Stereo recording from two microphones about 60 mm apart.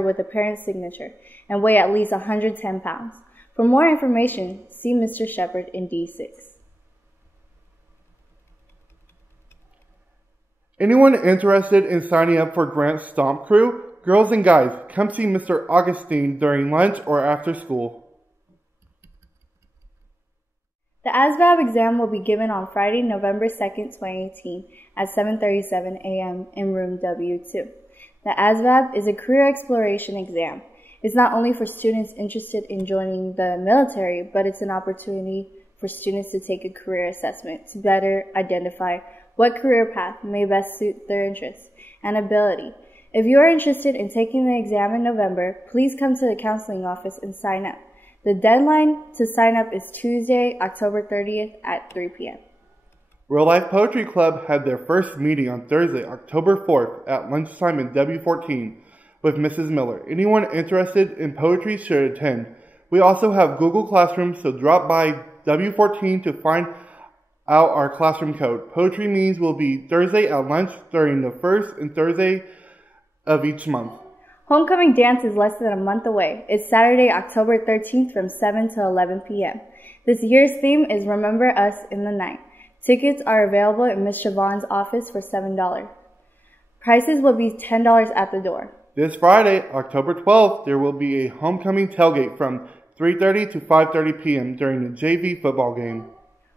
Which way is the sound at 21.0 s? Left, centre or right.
Left.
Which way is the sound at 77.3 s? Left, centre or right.
Left.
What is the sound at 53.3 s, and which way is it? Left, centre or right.
A man's voice, right.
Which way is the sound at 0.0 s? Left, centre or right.
Left.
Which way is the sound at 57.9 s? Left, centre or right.
Right.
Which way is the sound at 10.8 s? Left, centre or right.
Right.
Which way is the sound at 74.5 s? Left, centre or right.
Left.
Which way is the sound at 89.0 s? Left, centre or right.
Right.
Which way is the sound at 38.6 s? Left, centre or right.
Left.